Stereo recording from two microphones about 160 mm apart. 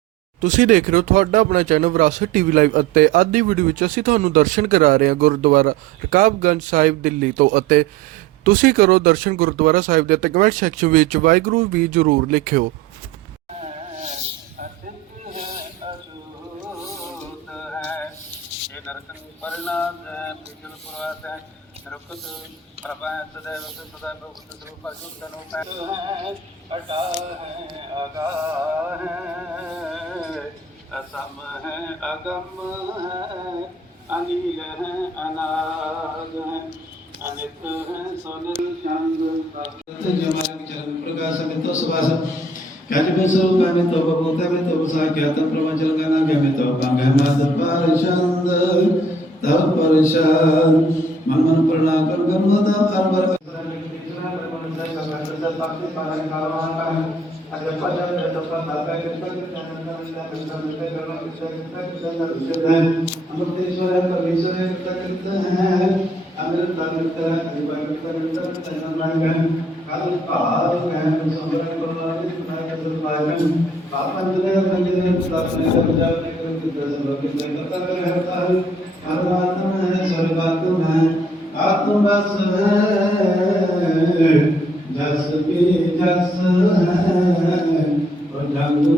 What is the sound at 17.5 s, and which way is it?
Music, 5° left (ahead or behind).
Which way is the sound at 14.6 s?
65° right (ahead or behind).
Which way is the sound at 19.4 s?
10° left (ahead or behind).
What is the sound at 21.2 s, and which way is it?
A man's voice, 10° left (ahead or behind).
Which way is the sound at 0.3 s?
50° right (ahead or behind).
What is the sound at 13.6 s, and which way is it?
Rub, 45° right (ahead or behind).